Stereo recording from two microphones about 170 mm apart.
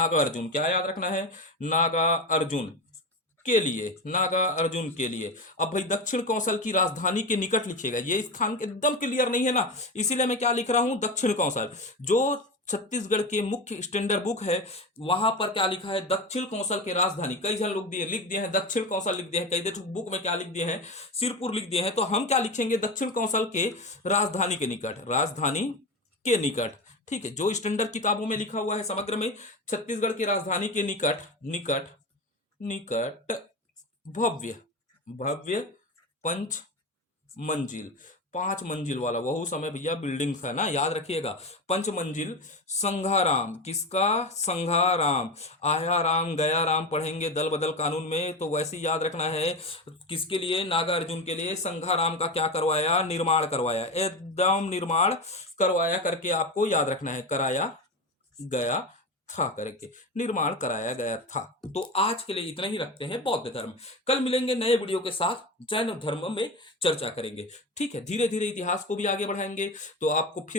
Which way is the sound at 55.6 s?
50° left (ahead or behind).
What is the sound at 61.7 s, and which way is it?
Speech, 35° left (ahead or behind).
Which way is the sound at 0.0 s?
50° left (ahead or behind).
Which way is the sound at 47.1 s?
40° left (ahead or behind).